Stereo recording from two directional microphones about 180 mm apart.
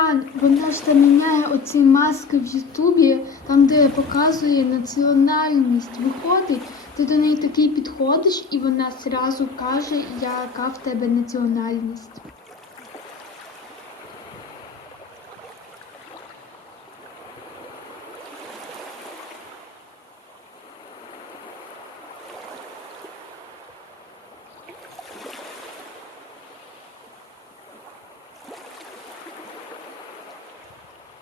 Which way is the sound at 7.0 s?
20° left (ahead or behind).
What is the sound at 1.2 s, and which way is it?
A woman's voice, 15° left (ahead or behind).